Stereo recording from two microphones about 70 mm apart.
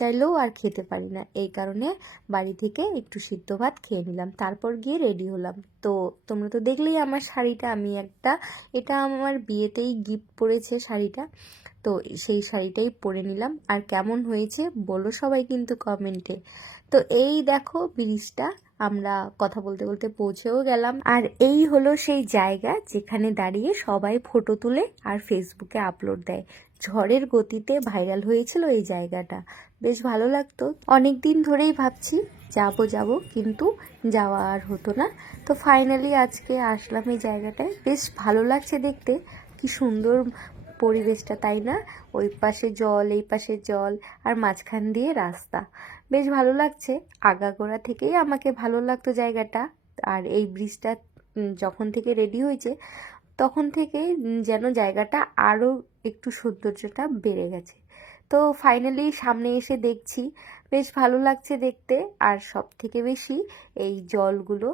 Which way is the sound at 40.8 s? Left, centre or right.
Right.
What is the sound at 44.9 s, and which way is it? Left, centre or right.
A woman's voice, right.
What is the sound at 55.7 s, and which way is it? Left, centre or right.
Speech, right.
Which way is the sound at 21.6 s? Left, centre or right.
Right.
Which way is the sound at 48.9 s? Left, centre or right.
Right.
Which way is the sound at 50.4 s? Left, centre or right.
Right.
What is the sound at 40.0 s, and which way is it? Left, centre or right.
A woman's voice, right.